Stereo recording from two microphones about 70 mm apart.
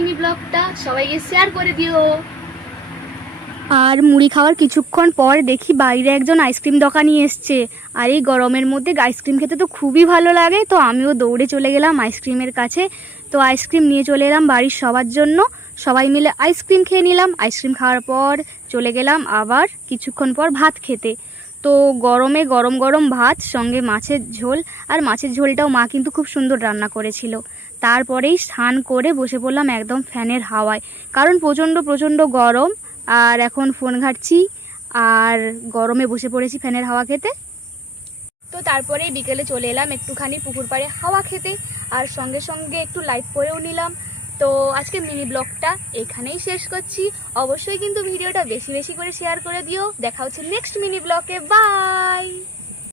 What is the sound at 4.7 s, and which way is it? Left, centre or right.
Speech, right.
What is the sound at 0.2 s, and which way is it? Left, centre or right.
A woman's voice, right.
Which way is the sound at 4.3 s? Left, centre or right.
Right.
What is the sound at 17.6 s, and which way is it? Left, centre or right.
Speech, right.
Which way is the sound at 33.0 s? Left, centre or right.
Right.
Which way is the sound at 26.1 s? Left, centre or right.
Right.